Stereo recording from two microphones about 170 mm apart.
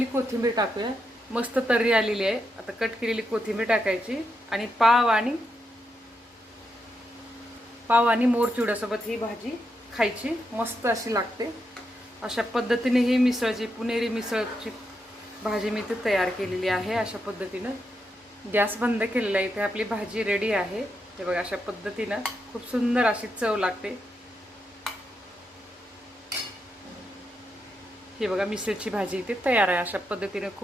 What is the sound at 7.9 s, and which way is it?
A woman's voice, 10° right (ahead or behind).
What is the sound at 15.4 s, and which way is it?
A woman's voice, centre (ahead or behind).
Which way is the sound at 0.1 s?
20° right (ahead or behind).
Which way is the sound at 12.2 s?
5° right (ahead or behind).